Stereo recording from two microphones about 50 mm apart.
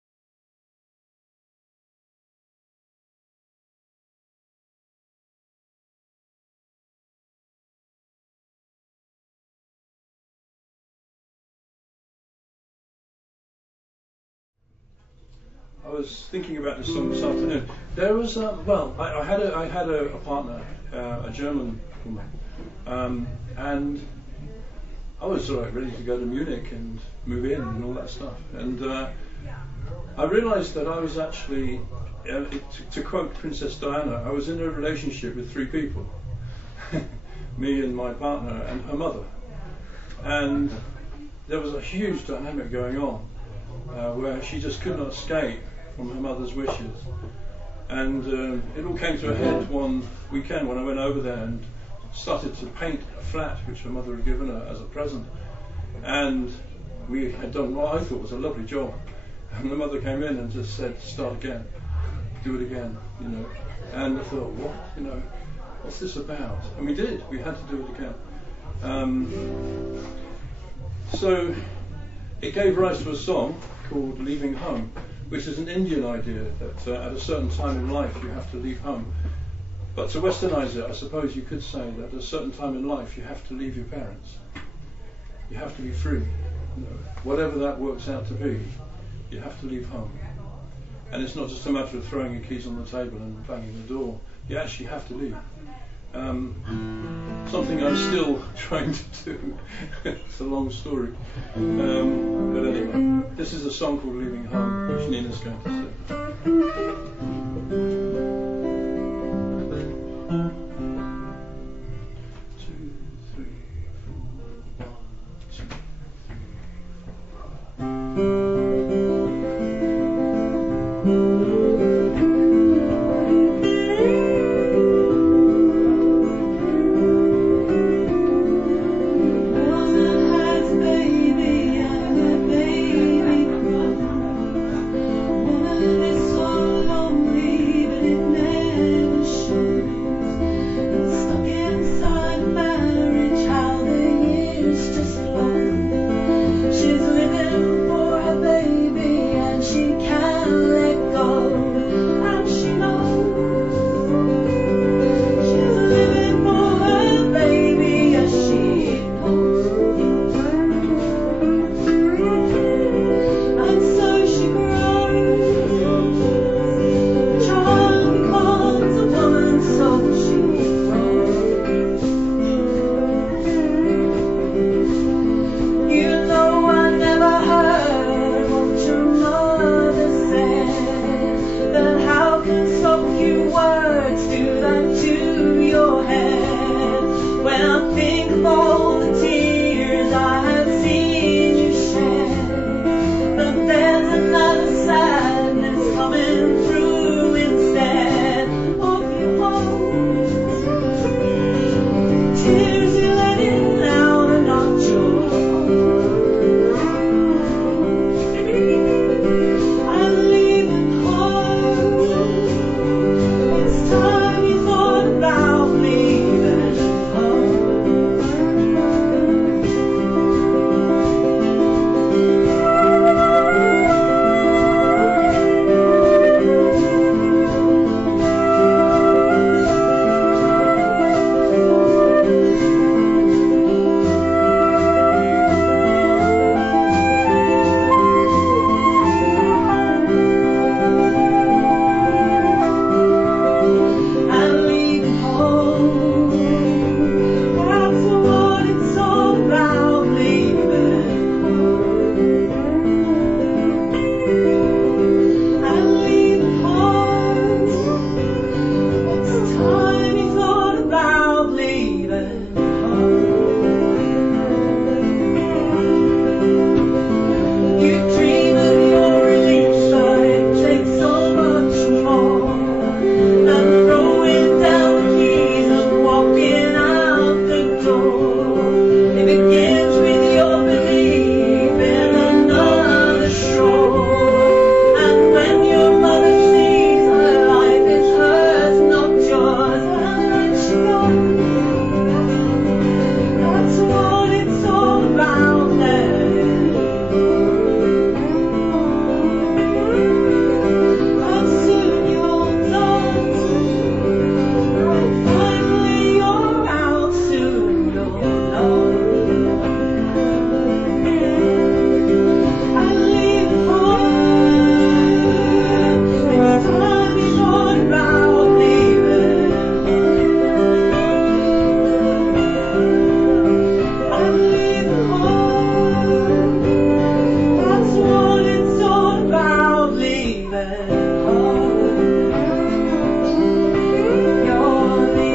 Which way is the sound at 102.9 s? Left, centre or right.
Centre.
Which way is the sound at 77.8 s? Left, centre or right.
Left.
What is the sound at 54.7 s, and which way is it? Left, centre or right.
A man's voice, left.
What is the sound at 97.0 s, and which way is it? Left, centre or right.
Music, centre.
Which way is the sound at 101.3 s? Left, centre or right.
Left.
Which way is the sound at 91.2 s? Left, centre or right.
Left.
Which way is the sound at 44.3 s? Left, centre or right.
Left.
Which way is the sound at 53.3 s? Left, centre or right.
Left.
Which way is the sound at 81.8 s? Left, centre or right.
Centre.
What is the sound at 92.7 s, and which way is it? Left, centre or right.
A man's voice, left.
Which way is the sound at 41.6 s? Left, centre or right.
Left.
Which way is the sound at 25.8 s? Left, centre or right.
Left.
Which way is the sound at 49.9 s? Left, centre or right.
Centre.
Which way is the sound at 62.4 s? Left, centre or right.
Left.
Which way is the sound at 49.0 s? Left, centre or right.
Left.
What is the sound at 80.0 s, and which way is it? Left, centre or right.
A man's voice, left.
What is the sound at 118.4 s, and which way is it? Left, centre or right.
Music, centre.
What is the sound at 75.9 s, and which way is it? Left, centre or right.
A man's voice, centre.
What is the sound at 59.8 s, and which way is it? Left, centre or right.
Music, left.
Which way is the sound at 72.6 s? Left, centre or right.
Centre.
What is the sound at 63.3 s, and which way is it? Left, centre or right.
A man's voice, left.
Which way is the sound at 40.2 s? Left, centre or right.
Centre.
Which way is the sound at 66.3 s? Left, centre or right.
Centre.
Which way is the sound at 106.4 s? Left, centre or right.
Centre.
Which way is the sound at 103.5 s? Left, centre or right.
Left.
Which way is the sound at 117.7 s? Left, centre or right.
Centre.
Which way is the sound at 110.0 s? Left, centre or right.
Centre.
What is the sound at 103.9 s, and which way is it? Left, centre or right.
Music, centre.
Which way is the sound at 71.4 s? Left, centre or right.
Left.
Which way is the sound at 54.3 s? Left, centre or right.
Centre.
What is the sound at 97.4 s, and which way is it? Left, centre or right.
A man's voice, left.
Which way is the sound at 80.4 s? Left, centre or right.
Left.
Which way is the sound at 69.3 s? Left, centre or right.
Left.